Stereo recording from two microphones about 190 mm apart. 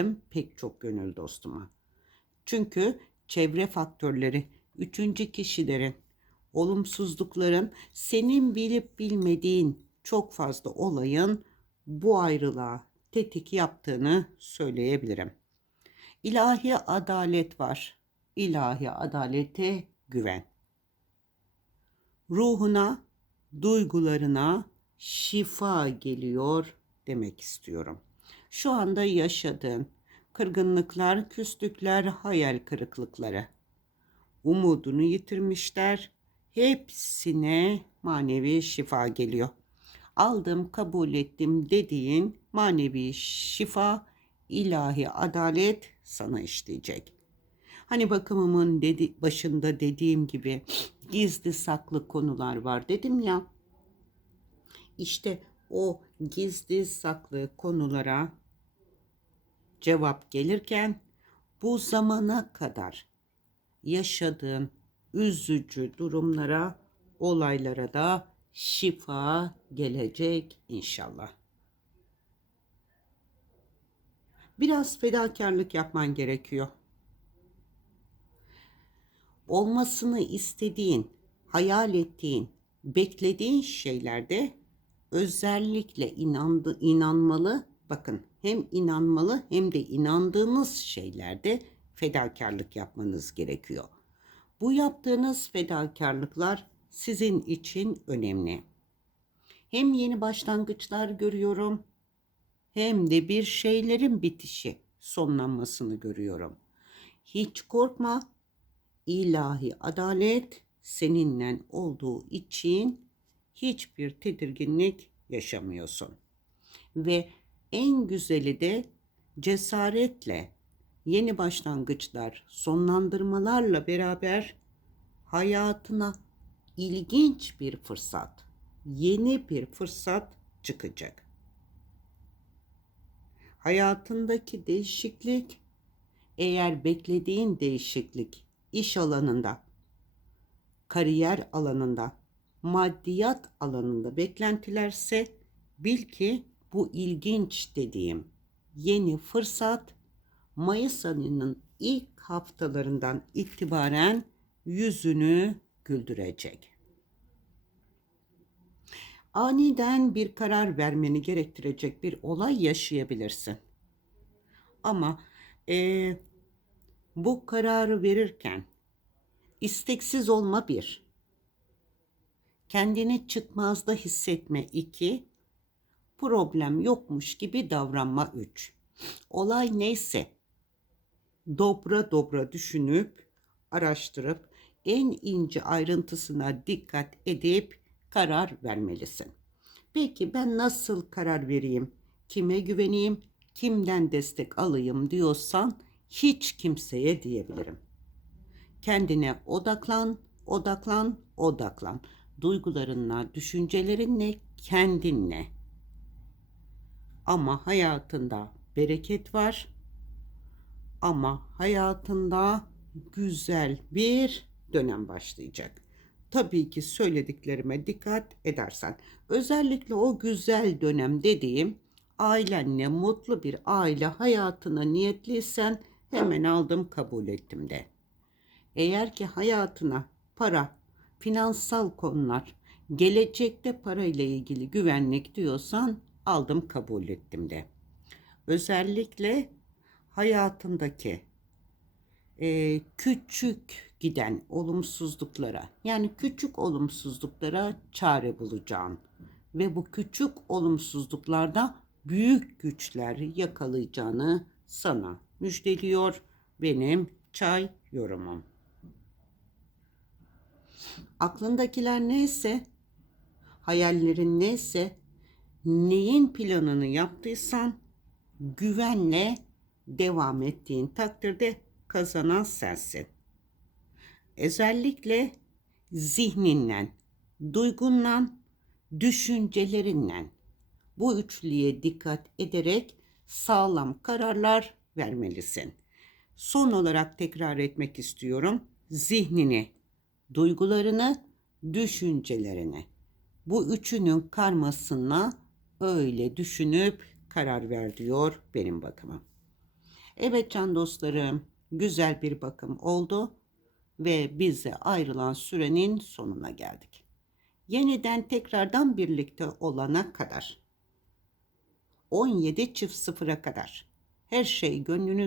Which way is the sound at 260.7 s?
30° right (ahead or behind).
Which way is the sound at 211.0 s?
40° right (ahead or behind).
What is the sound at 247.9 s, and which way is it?
Speech, 30° right (ahead or behind).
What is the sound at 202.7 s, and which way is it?
Speech, 30° right (ahead or behind).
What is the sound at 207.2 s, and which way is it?
Speech, 35° right (ahead or behind).